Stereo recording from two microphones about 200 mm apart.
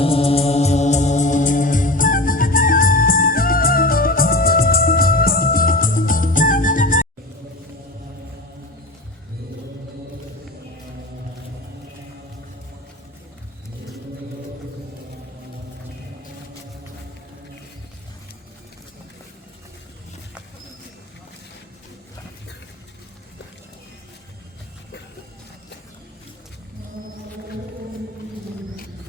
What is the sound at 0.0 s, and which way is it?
Music, 30° left (ahead or behind).